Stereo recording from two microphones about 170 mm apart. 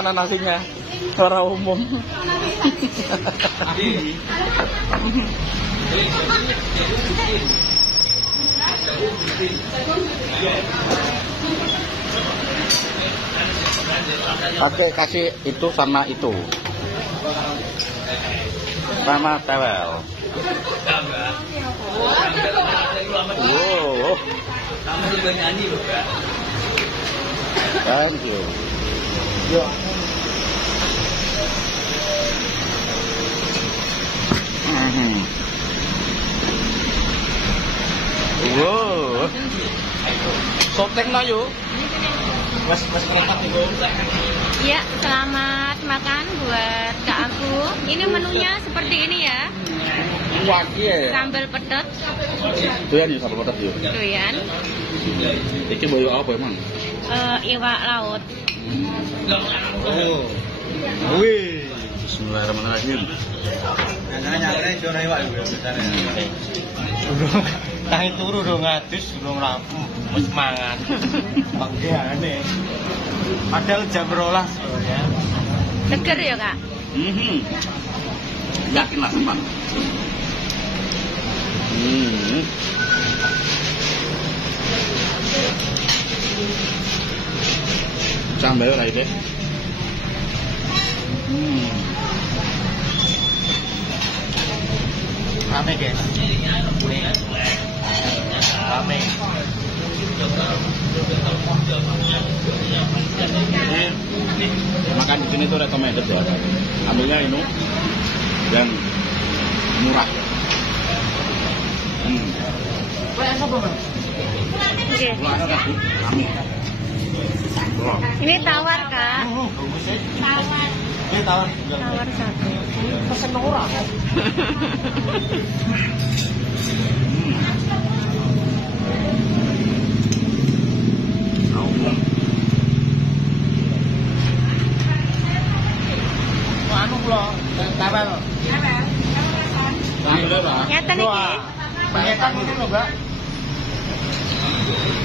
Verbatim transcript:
Mana nasinya? Suara umum. Oke, kasih itu sama itu. Sama tewel. Wow. Kamu juga nyanyi loh, Kak. Thank you. Yuk. Mm-hmm. Wow. Soteng na yuk. Mas mas selamat ibu. Iya, selamat makan buat Kak aku. Ini menunya seperti ini ya. Wakil. Sambal pedet. Doyan ya sambal pedet yuk. Doyan. Iki boyo apa emang? Uh, iwak laut. Oh. Wih. Bismillahirrahmanirrahim. Nyare jono iwak yo besare. Tangi turu do ngadus durung rampung wis mangan. Panggeane. Padahal jam rolas loh ya. Seger ya, Kak? Mhm. Yakin lah, Pak. Hmm. Sambal ora iki. Hmm. Rame guys. Rame. Makan di sini tuh recommended ya. Ambilnya ini dan murah. Hmm. Oke. Ini tawar, Kak. Tawar. Ini tawar. Tawar satu. Pesen orang. Anu kula tawel. Tawel. Tawel. Ngeten iki. Penyetan ngono lho, Mbak.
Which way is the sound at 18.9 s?
10° left (ahead or behind).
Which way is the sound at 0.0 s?
10° left (ahead or behind).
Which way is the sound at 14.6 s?
20° left (ahead or behind).